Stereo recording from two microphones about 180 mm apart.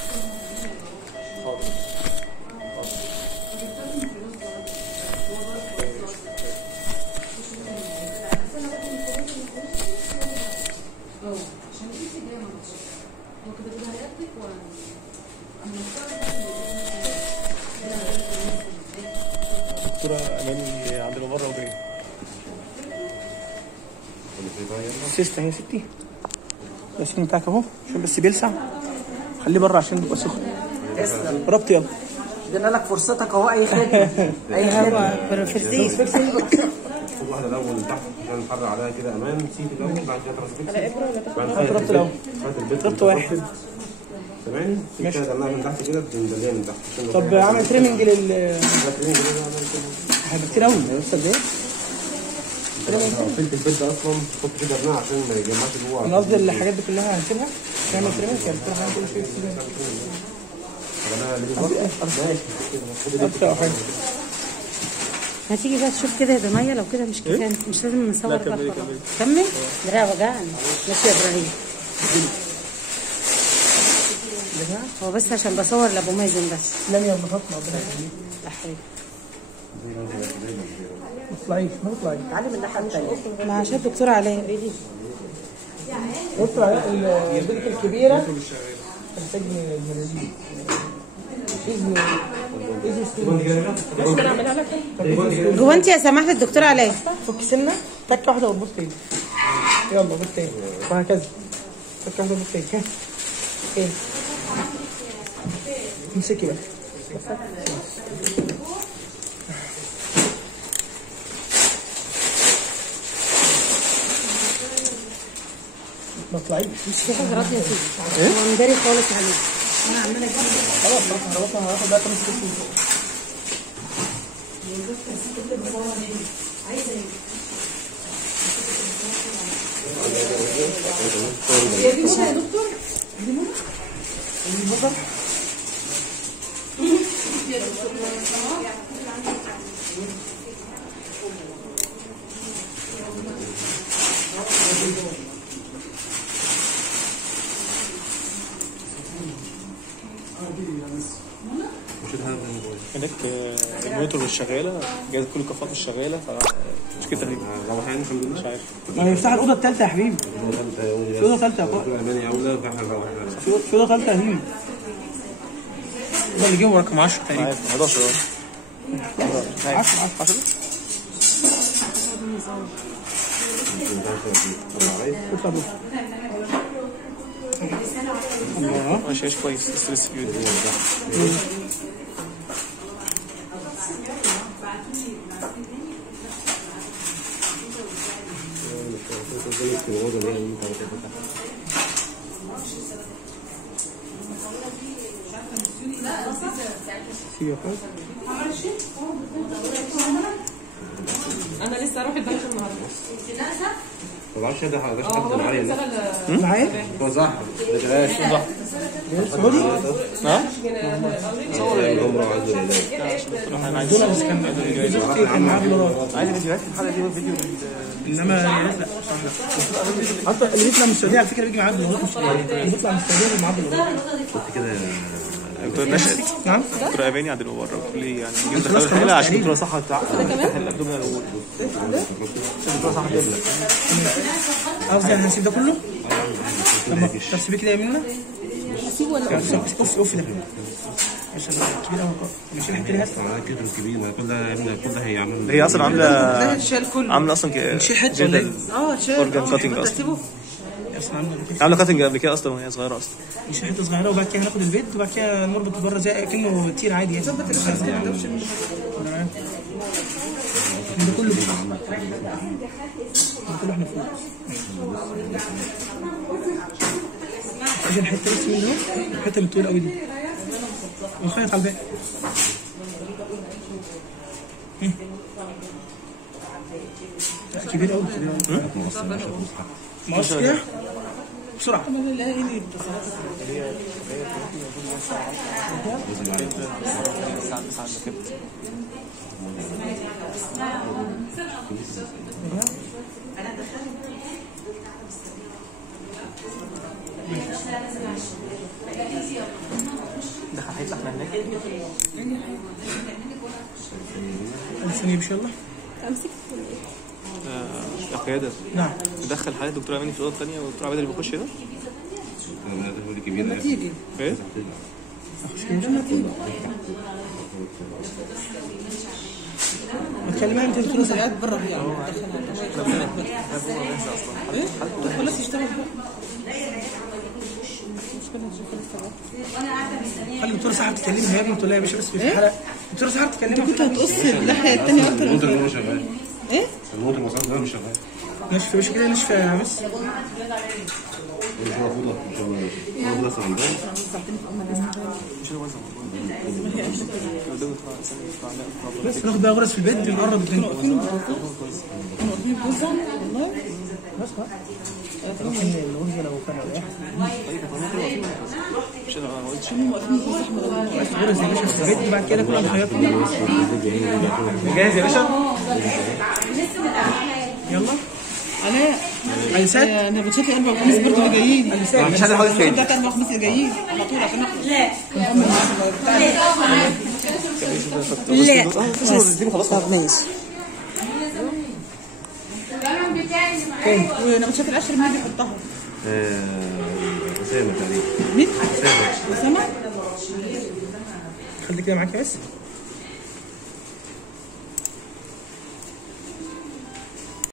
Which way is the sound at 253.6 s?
90° left.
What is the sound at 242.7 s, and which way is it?
Speech, 90° left.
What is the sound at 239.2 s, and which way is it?
Speech, 90° left.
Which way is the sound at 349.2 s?
90° left.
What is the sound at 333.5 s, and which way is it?
Speech, 50° left (ahead or behind).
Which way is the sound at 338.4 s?
90° left.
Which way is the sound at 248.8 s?
25° left (ahead or behind).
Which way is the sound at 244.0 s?
75° left (ahead or behind).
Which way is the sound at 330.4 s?
90° left.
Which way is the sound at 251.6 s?
20° left (ahead or behind).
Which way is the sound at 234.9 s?
80° left.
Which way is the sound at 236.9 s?
85° left.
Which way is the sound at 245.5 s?
15° left (ahead or behind).